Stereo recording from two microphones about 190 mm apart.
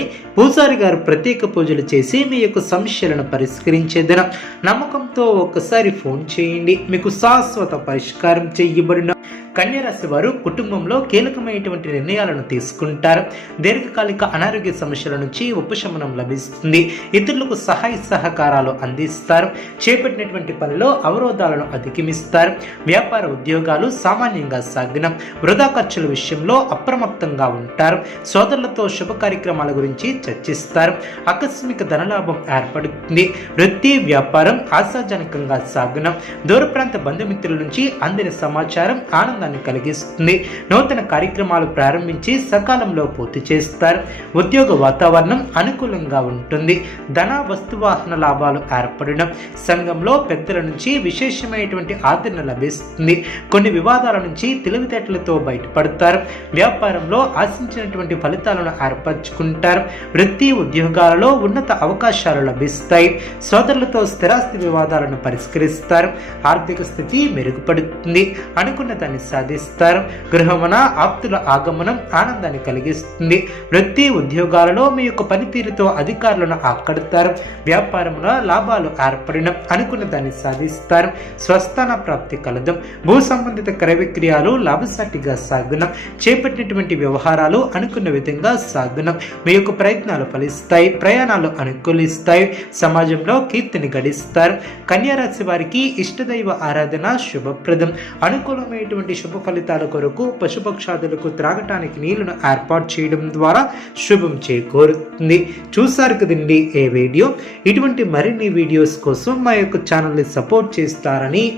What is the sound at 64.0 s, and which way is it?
Speech, 20° left (ahead or behind).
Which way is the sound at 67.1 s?
25° left (ahead or behind).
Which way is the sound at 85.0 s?
20° left (ahead or behind).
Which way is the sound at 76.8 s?
25° left (ahead or behind).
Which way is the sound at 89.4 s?
Centre (ahead or behind).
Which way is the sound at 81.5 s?
5° left (ahead or behind).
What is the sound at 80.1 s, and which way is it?
Speech, 25° left (ahead or behind).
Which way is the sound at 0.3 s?
Centre (ahead or behind).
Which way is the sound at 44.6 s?
5° left (ahead or behind).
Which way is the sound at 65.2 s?
5° left (ahead or behind).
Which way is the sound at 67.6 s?
Centre (ahead or behind).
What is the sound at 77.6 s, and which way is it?
Speech, 10° left (ahead or behind).